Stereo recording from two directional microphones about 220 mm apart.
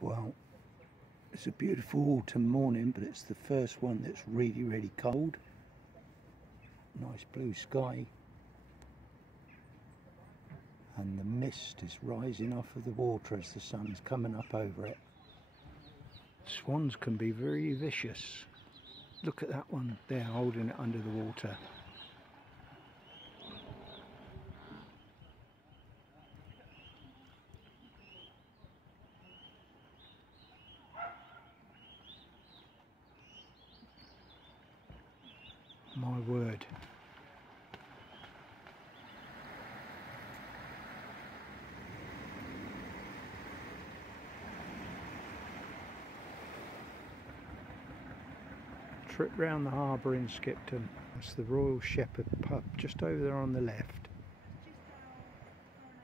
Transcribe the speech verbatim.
Well, it's a beautiful autumn morning, but it's the first one that's really, really cold. Nice blue sky. And the mist is rising off of the water as the sun's coming up over it. Swans can be very vicious. Look at that one there, holding it under the water. My word. Trip round the harbour in Skipton. That's the Royal Shepherd pub just over there on the left.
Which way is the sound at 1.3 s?
15° right (ahead or behind).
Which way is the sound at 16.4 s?
5° left (ahead or behind).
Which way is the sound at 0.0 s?
15° right (ahead or behind).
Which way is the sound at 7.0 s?
15° right (ahead or behind).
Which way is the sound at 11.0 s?
20° right (ahead or behind).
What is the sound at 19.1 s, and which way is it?
Speech, 5° left (ahead or behind).